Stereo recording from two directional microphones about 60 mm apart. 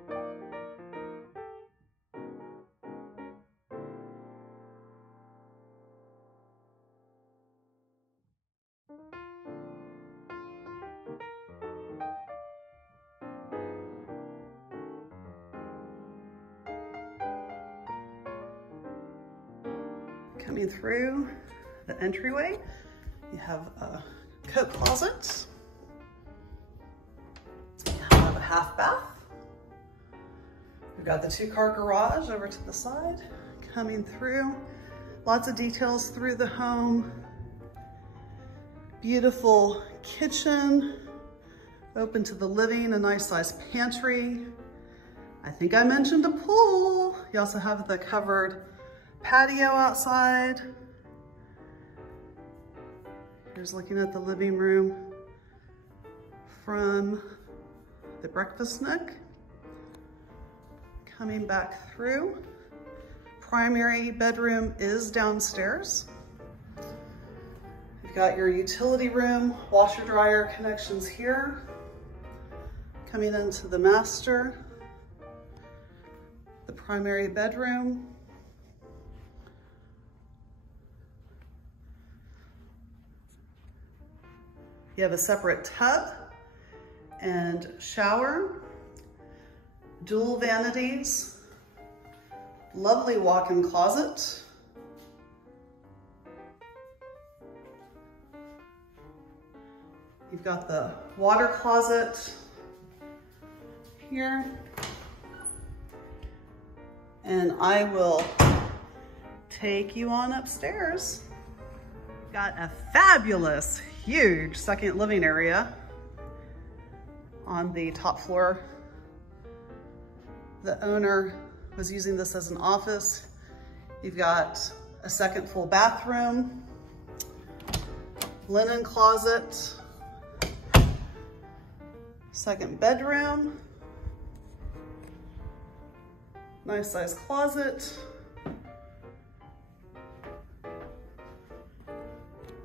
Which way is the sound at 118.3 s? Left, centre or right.
Right.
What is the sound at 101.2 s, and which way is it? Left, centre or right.
Speech, right.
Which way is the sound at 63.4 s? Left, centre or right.
Right.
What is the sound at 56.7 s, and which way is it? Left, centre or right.
Speech, right.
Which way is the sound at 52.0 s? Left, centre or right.
Centre.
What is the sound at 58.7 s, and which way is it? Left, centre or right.
Speech, right.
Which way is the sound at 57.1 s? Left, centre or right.
Right.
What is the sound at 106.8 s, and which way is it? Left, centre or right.
Speech, centre.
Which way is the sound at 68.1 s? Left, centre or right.
Right.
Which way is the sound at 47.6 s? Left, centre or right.
Right.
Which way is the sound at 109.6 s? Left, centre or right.
Right.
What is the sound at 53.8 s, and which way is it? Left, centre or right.
Speech, right.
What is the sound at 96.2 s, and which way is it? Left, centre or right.
Music, centre.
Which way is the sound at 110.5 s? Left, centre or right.
Centre.